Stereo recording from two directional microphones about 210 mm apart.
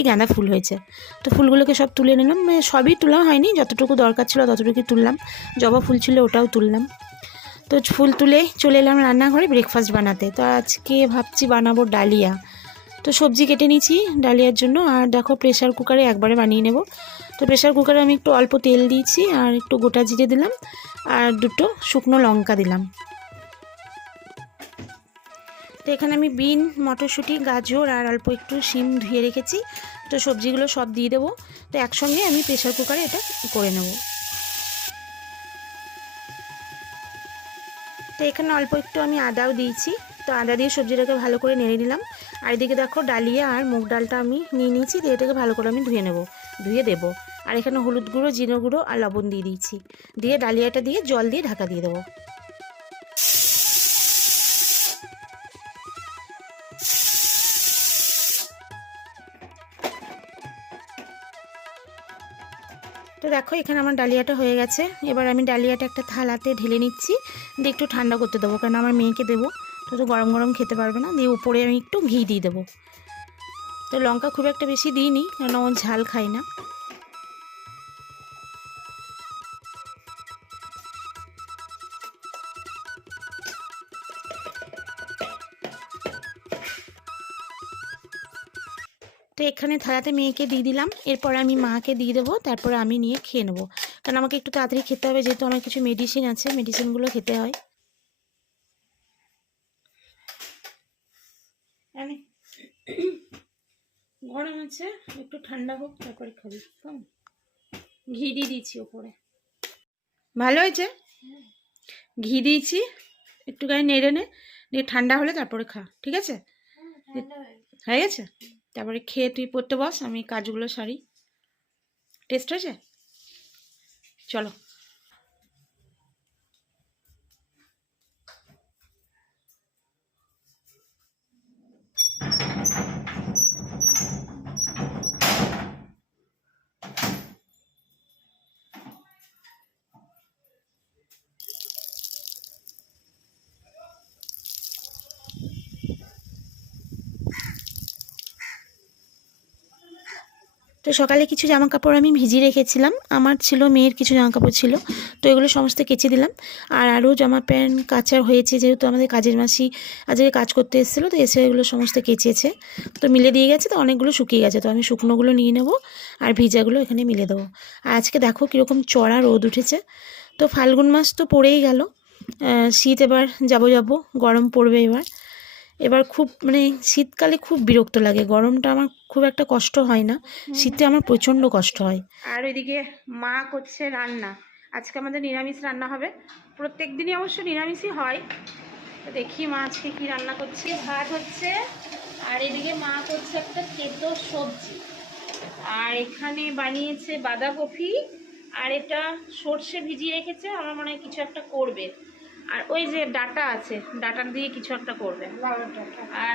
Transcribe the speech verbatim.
গাঁদা ফুল হয়েছে। তো ফুলগুলোকে সব তুলে নিলাম, সবই তোলা হয়নি, যতটুকু দরকার ছিল ততটুকুই তুললাম। জবা ফুল ছিল ওটাও তুললাম। তো ফুল তুলে চলে এলাম রান্নাঘরে ব্রেকফাস্ট বানাতে। তো আজকে ভাবছি বানাবো ডালিয়া। তো সবজি কেটে নিয়েছি ডালিয়ার জন্য। আর দেখো প্রেশার কুকারে একবারে বানিয়ে নেব। তো প্রেশার কুকারে আমি একটু অল্প তেল দিয়েছি, আর একটু গোটা জিরে দিলাম, আর দুটো শুকনো লঙ্কা দিলাম। তো এখানে আমি বিন, মটরশুঁটি, গাজর আর অল্প একটু শিম ধুয়ে রেখেছি। তো সবজিগুলো সব দিয়ে দেবো। তো একসঙ্গে আমি প্রেশার কুকারে এটা করে নেব। তো এখানে অল্প একটু আমি আদাও দিয়েছি। তো আদা দিয়ে সবজিটাকে ভালো করে নেড়ে নিলাম। আর এদিকে দেখো ডালিয়া আর মুগ ডালটা আমি নিয়ে নিয়েছি। তো এটাকে ভালো করে আমি ধুয়ে নেব, ধুয়ে দেবো। আর এখানে হলুদ গুঁড়ো, জিরে গুঁড়ো আর লবণ দিয়ে দিয়েছি। দিয়ে ডালিয়াটা দিয়ে জল দিয়ে ঢাকা দিয়ে দেবো। তো দেখো এখানে আমার ডালিয়াটা হয়ে গেছে। এবার আমি ডালিয়াটা একটা থালাতে ঢেলে নিচ্ছি, দিয়ে একটু ঠান্ডা করতে দেবো, কারণ আমার মেয়েকে দেবো, তো তো গরম গরম খেতে পারবে না। দিয়ে উপরে আমি একটু ঘি দিয়ে দেবো। তো লঙ্কা খুব একটা বেশি দিইনি, কারণ ও ঝাল খাই না। তো এখানে থালাতে মেয়েকে দিয়ে দিলাম। এরপর আমি মাকে দিয়ে দেবো, তারপরে আমি নিয়ে খেয়ে নেবো, কারণ আমাকে একটু তাড়াতাড়ি খেতে হবে, যেহেতু আমার কিছু মেডিসিন আছে, মেডিসিনগুলো খেতে হয়। আমি গরম আছে, একটু ঠান্ডা হোক তারপরে খাবি। ঘি দিয়ে দিয়েছি ওপরে, ভালো হয়েছে। ঘি দিয়েছি, একটু গায়ে নেড়ে নে, দিয়ে ঠান্ডা হলে তারপরে খা, ঠিক আছে? হয়ে গেছে, তারপরে খেয়ে তুই পড়তে বস, আমি কাজগুলো সারি। টেস্ট হয়েছে? চলো। তো সকালে কিছু জামা কাপড় আমি ভিজিয়ে রেখেছিলাম, আমার ছিল, মেয়ের কিছু জামা কাপড় ছিল, তো এগুলো সমস্ত কেচে দিলাম। আর আরও জামা প্যান্ট কাচা হয়েছে, যেহেতু আমাদের কাজের মাসি আজকে কাজ করতে এসেছিলো, তো এসে এগুলো সমস্ত কেচেছে, তো মিলে দিয়ে গেছে। তো অনেকগুলো শুকিয়ে গেছে, তো আমি শুকনোগুলো নিয়ে নেব আর ভিজাগুলো এখানে মিলে দেবো। আর আজকে দেখো কীরকম চড়া রোদ উঠেছে। তো ফাল্গুন মাস তো পড়েই গেল, শীত এবার যাবো যাবো, গরম পড়বে এবার। এবার খুব মানে শীতকালে খুব বিরক্ত লাগে, গরমটা আমার খুব একটা কষ্ট হয় না, শীতে আমার প্রচণ্ড কষ্ট হয়। আর ওইদিকে মা করছে রান্না, আজকে আমাদের নিরামিষ রান্না হবে। প্রত্যেক দিনই অবশ্য নিরামিষই হয়। তো দেখি মা আজকে কী রান্না করছে। ভাত হচ্ছে, আর এদিকে মা করছে একটা সেদ্ধ সবজি। আর এখানে বানিয়েছে বাঁধাকপি, আর এটা সর্ষে ভিজিয়ে রেখেছে, আমার মনে হয় কিছু একটা করবে। আর ওই যে ডাটা আছে, ডাটা দিয়ে কিছু একটা করবে। আর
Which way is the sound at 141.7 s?
10° right (ahead or behind).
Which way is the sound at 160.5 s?
45° left (ahead or behind).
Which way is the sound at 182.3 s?
5° right (ahead or behind).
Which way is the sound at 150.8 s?
35° left (ahead or behind).